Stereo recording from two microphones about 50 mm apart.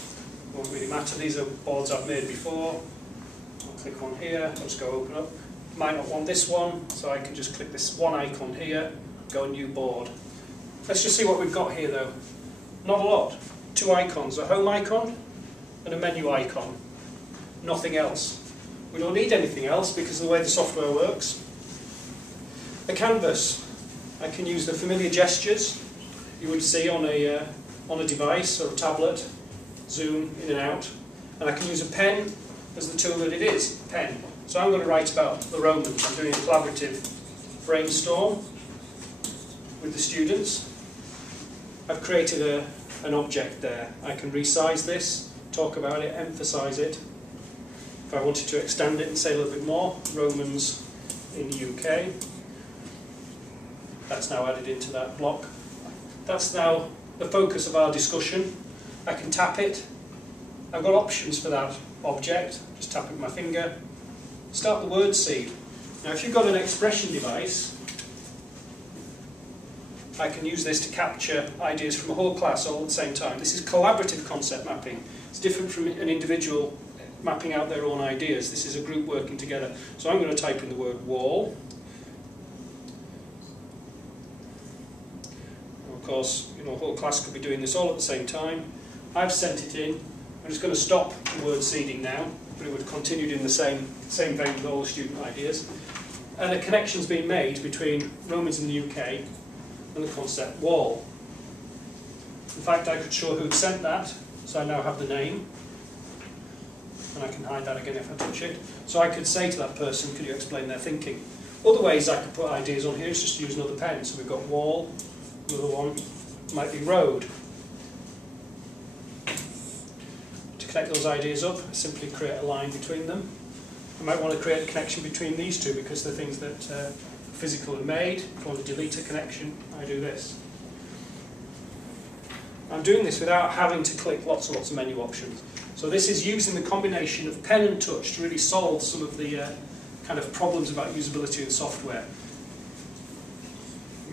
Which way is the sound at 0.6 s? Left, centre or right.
Centre.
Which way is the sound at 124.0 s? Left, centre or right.
Centre.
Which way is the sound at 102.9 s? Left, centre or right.
Centre.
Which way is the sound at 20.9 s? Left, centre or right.
Centre.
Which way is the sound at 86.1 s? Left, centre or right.
Centre.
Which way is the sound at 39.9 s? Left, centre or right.
Centre.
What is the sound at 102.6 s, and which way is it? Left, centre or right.
Speech, centre.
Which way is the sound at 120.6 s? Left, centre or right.
Centre.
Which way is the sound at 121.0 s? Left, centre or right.
Centre.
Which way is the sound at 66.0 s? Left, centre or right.
Centre.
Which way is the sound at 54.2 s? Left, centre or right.
Centre.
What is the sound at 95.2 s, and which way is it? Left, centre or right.
Speech, centre.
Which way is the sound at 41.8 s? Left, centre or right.
Centre.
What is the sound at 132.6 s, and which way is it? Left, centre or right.
Speech, centre.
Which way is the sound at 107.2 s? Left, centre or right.
Centre.